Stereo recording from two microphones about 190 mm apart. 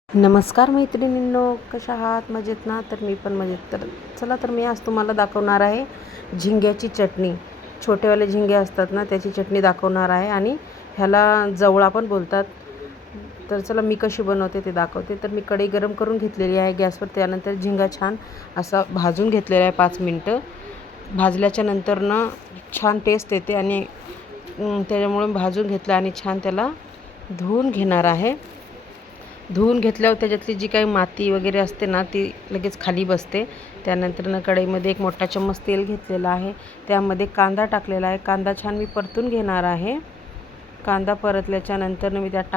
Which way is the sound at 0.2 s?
30° left (ahead or behind).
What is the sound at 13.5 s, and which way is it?
Speech, 15° left (ahead or behind).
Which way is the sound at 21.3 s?
5° left (ahead or behind).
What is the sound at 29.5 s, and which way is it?
Speech, 5° left (ahead or behind).